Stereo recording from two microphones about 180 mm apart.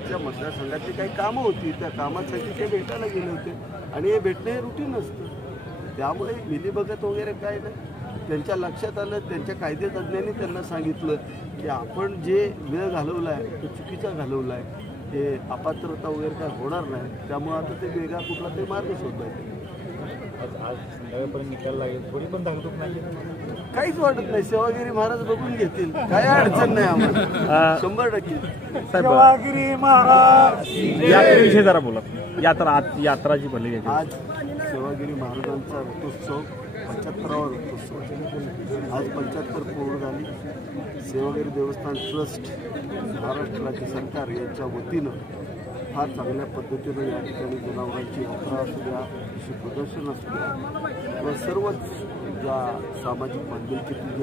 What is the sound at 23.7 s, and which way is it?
A man's voice, 10° left (ahead or behind).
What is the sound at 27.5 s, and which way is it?
A man's voice, 10° left (ahead or behind).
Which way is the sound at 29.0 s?
20° right (ahead or behind).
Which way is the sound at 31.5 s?
10° left (ahead or behind).